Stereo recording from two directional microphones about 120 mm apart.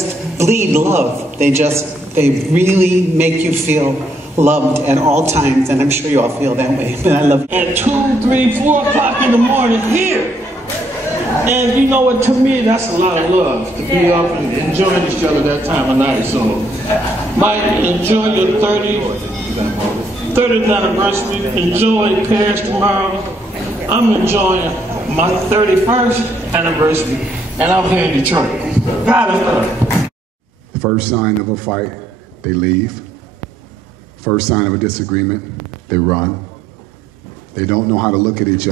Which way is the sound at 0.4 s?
20° right (ahead or behind).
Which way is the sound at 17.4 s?
15° right (ahead or behind).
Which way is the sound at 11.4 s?
20° right (ahead or behind).